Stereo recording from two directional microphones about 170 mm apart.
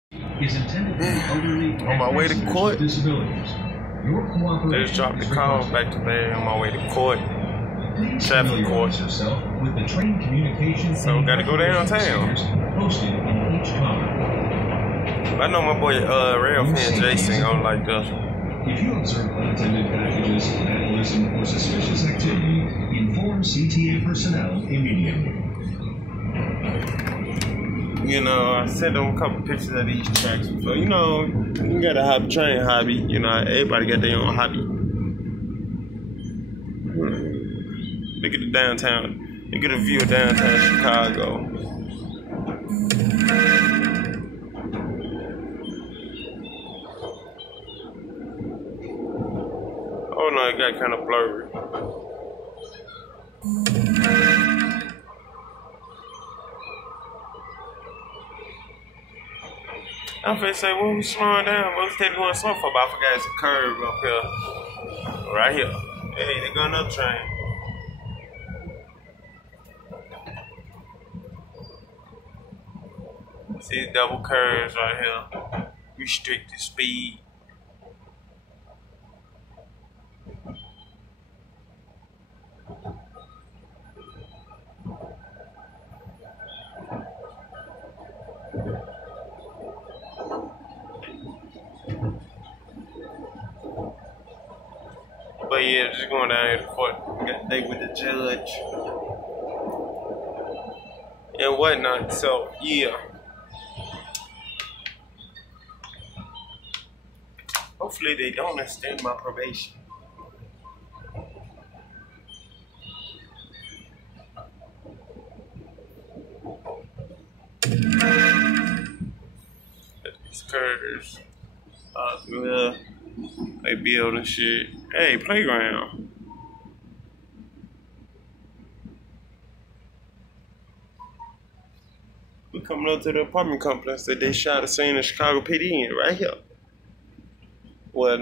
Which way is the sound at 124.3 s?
30° right (ahead or behind).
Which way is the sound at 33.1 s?
20° right (ahead or behind).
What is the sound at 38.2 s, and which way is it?
Speech, 15° right (ahead or behind).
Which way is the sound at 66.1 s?
5° left (ahead or behind).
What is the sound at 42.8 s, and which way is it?
Music, 15° right (ahead or behind).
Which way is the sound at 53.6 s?
20° right (ahead or behind).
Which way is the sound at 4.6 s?
5° left (ahead or behind).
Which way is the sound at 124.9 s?
15° right (ahead or behind).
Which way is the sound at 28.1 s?
40° right (ahead or behind).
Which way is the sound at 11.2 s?
5° left (ahead or behind).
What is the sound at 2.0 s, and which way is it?
Speech, 15° right (ahead or behind).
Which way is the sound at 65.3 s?
10° right (ahead or behind).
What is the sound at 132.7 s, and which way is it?
Speech, 45° right (ahead or behind).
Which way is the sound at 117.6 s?
20° right (ahead or behind).